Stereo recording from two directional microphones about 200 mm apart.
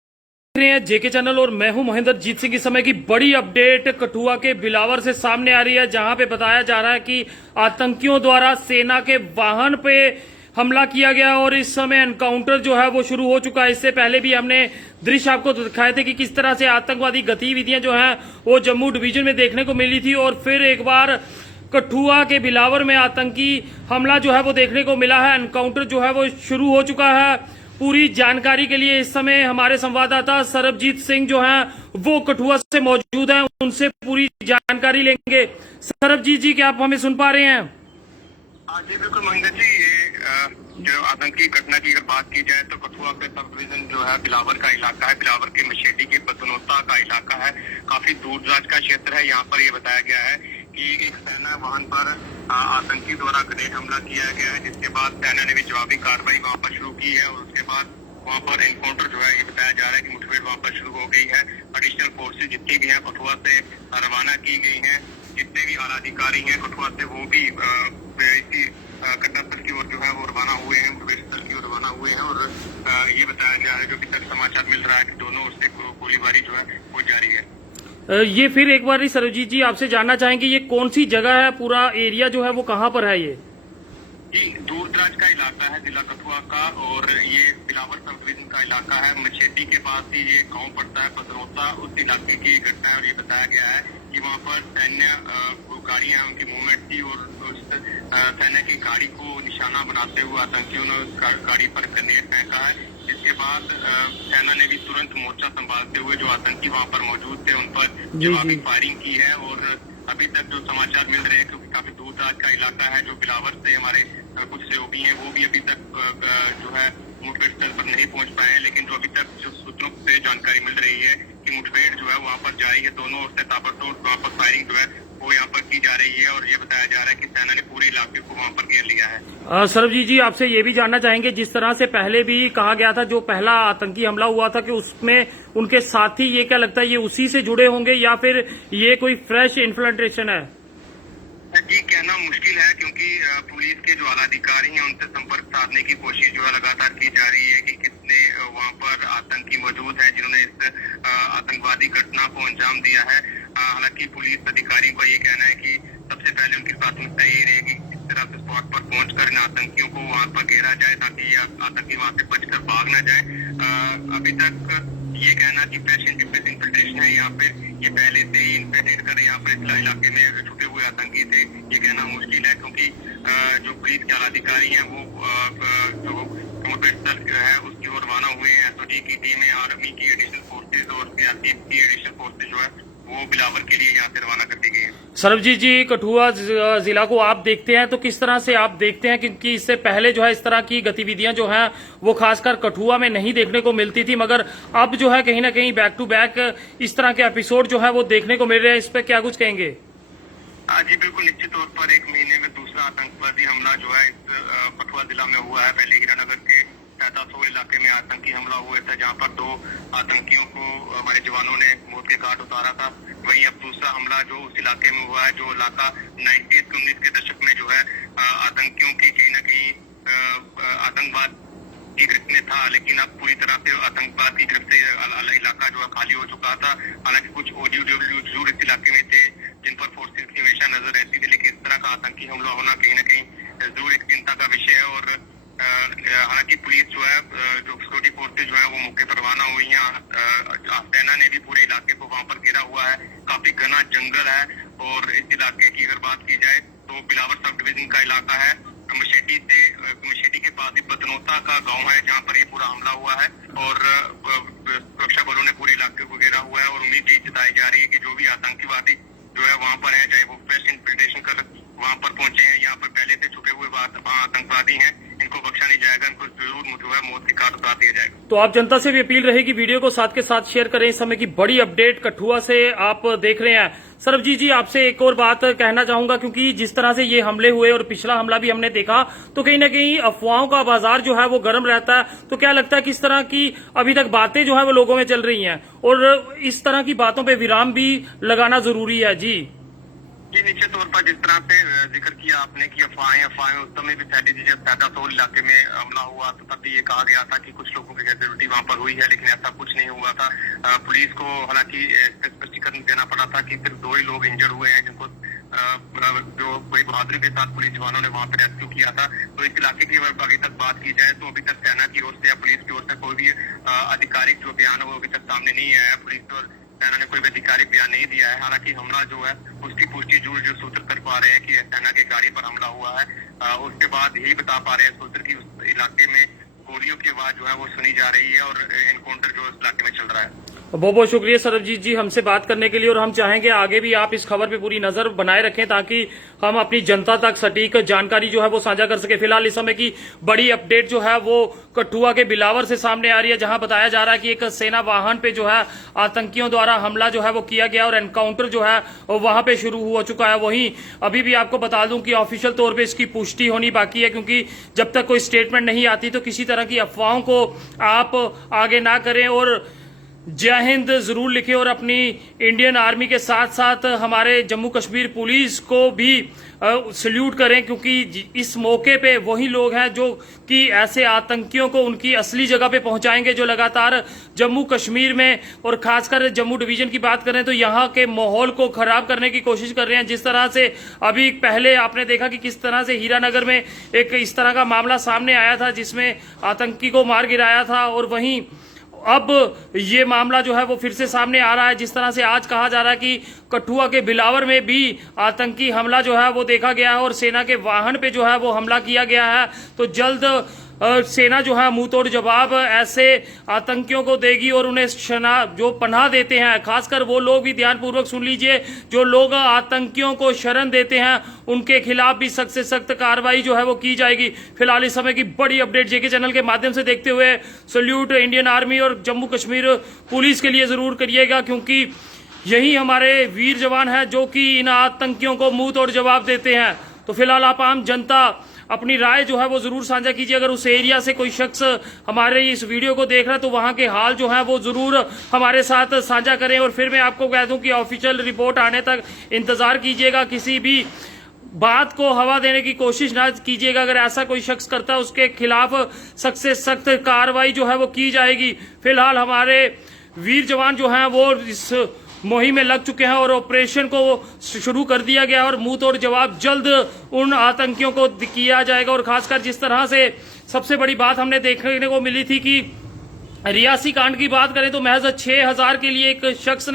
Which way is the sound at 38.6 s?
30° left (ahead or behind).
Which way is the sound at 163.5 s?
40° left (ahead or behind).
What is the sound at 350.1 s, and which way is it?
A man's voice, centre (ahead or behind).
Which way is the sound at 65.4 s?
Centre (ahead or behind).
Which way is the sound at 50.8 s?
30° left (ahead or behind).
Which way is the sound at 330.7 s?
10° right (ahead or behind).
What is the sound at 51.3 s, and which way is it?
Speech, 15° left (ahead or behind).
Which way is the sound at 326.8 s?
35° left (ahead or behind).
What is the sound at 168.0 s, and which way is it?
Speech, 35° left (ahead or behind).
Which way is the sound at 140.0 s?
10° right (ahead or behind).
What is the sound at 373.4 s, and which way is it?
A man's voice, centre (ahead or behind).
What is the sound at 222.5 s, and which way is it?
A man's voice, 40° left (ahead or behind).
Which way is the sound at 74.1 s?
25° left (ahead or behind).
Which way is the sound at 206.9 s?
40° left (ahead or behind).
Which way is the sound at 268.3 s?
10° right (ahead or behind).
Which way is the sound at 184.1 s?
45° left (ahead or behind).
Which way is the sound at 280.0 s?
10° right (ahead or behind).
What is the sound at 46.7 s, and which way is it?
Speech, 40° left (ahead or behind).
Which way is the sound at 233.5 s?
40° left (ahead or behind).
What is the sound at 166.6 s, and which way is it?
Music, 35° left (ahead or behind).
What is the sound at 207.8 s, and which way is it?
A man's voice, 30° left (ahead or behind).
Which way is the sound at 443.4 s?
Centre (ahead or behind).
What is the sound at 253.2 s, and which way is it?
A man's voice, 35° left (ahead or behind).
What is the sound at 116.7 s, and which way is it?
Vehicle, 25° left (ahead or behind).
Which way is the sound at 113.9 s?
25° left (ahead or behind).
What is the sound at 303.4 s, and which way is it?
Speech, 40° left (ahead or behind).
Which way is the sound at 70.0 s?
15° left (ahead or behind).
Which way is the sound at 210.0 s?
35° left (ahead or behind).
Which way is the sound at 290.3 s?
35° left (ahead or behind).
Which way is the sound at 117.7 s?
25° left (ahead or behind).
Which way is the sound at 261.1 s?
35° left (ahead or behind).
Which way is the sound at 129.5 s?
10° right (ahead or behind).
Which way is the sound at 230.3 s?
40° left (ahead or behind).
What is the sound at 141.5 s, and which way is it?
Speech, 45° left (ahead or behind).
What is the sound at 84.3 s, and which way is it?
A man's voice, 25° left (ahead or behind).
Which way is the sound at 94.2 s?
25° left (ahead or behind).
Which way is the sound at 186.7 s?
5° right (ahead or behind).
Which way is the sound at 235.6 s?
40° left (ahead or behind).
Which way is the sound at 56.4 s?
20° left (ahead or behind).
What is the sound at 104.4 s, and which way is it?
Speech, 35° left (ahead or behind).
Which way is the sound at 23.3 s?
Centre (ahead or behind).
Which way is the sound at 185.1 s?
Centre (ahead or behind).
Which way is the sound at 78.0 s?
5° right (ahead or behind).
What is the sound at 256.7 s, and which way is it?
Speech, 40° left (ahead or behind).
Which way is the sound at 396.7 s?
Centre (ahead or behind).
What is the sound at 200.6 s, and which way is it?
A man's voice, 30° left (ahead or behind).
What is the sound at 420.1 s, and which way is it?
A man's voice, centre (ahead or behind).